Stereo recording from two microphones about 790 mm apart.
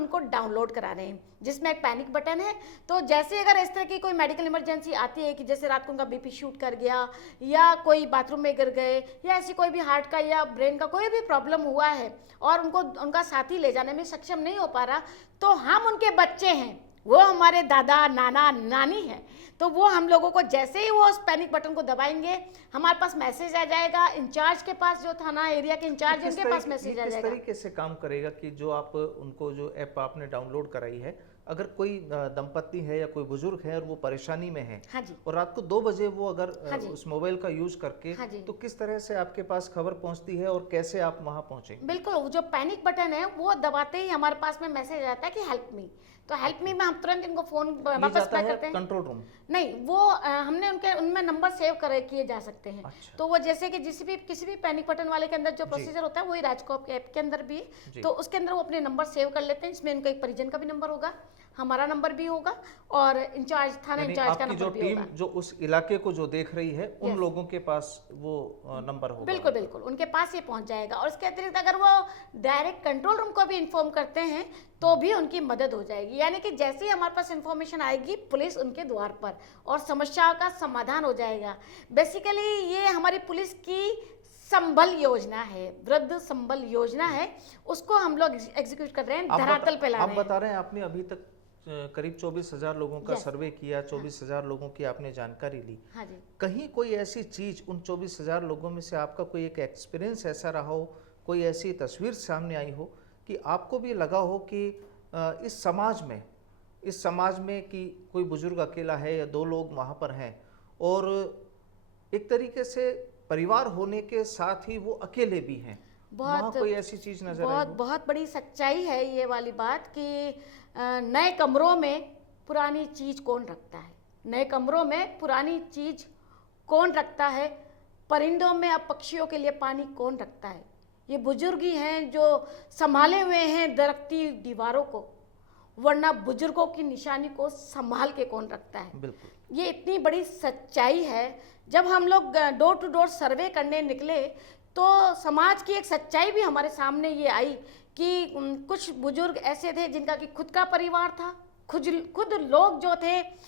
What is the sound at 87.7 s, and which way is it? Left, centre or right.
A woman's voice, left.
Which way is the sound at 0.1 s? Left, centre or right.
Left.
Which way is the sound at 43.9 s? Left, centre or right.
Left.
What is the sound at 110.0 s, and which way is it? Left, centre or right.
Speech, right.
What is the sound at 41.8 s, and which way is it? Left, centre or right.
A woman's voice, left.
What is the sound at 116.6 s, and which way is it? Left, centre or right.
Speech, right.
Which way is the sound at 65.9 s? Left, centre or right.
Right.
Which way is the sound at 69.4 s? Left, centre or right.
Left.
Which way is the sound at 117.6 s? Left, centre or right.
Left.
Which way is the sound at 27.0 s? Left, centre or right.
Right.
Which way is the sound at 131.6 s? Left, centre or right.
Left.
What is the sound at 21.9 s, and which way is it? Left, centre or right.
A woman's voice, left.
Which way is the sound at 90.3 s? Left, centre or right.
Right.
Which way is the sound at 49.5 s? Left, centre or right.
Left.